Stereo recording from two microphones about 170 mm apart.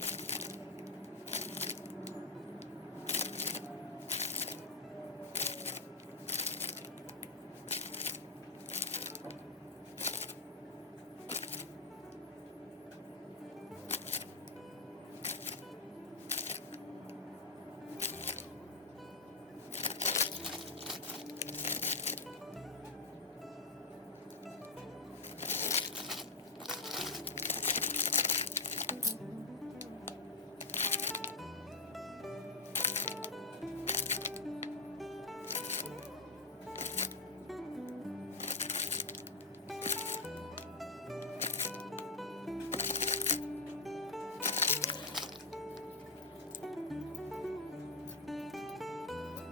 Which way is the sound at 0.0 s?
40° left (ahead or behind).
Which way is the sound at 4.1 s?
40° left (ahead or behind).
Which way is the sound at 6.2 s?
40° left (ahead or behind).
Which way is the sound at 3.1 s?
40° left (ahead or behind).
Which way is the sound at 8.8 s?
35° left (ahead or behind).